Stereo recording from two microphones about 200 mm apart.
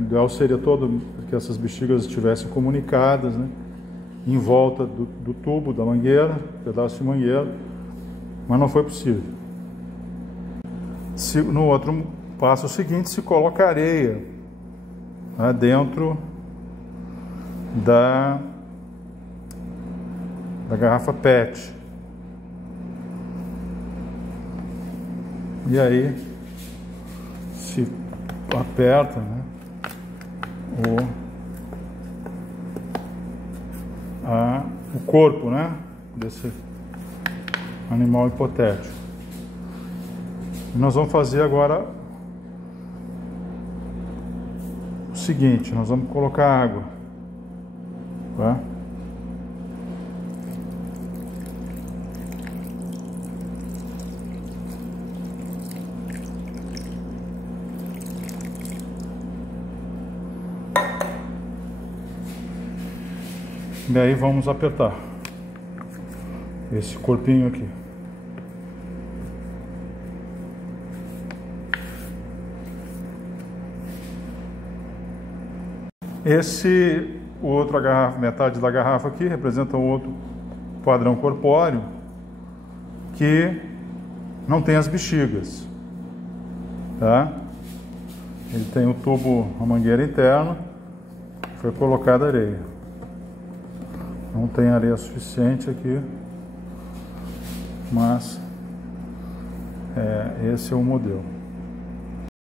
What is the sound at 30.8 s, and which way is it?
Speech, 5° left (ahead or behind).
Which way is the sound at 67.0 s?
Centre (ahead or behind).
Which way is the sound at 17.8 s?
5° left (ahead or behind).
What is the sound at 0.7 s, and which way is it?
A man's voice, 30° left (ahead or behind).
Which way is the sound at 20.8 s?
10° left (ahead or behind).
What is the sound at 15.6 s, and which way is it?
Speech, 10° left (ahead or behind).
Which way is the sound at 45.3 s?
15° left (ahead or behind).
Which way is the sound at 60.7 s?
5° left (ahead or behind).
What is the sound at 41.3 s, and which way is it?
Speech, 10° left (ahead or behind).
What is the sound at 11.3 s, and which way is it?
A man's voice, 15° left (ahead or behind).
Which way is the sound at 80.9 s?
5° left (ahead or behind).